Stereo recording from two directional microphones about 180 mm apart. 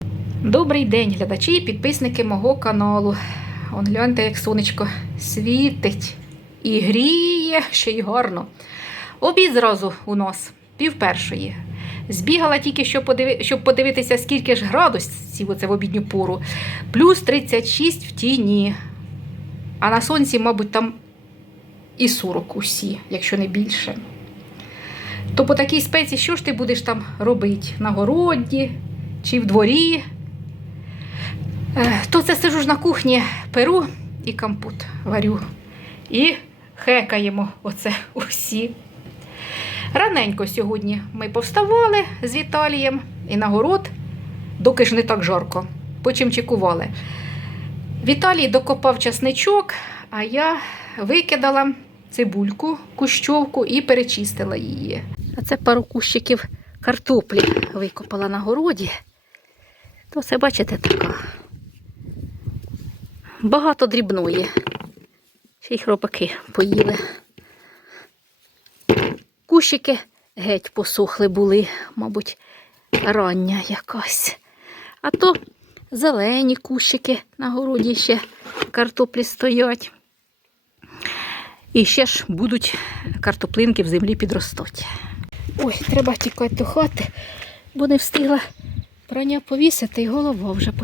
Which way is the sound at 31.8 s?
15° left (ahead or behind).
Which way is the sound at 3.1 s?
15° left (ahead or behind).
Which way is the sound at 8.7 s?
15° left (ahead or behind).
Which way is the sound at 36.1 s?
10° left (ahead or behind).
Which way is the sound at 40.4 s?
10° left (ahead or behind).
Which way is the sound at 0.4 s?
5° left (ahead or behind).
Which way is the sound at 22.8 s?
20° left (ahead or behind).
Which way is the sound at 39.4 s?
10° left (ahead or behind).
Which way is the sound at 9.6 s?
15° left (ahead or behind).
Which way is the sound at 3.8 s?
20° left (ahead or behind).